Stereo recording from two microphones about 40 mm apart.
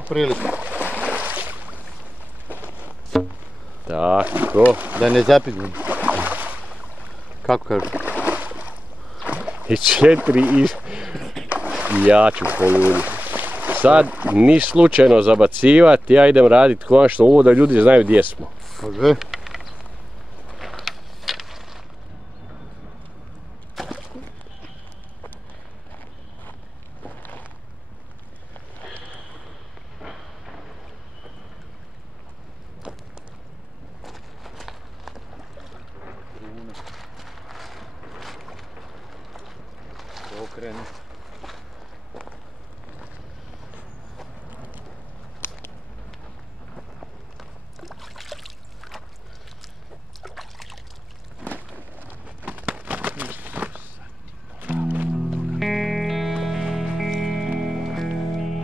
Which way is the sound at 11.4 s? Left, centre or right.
Right.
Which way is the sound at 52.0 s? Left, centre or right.
Right.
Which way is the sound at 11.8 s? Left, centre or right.
Right.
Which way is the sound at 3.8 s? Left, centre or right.
Right.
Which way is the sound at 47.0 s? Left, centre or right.
Centre.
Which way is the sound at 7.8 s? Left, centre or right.
Right.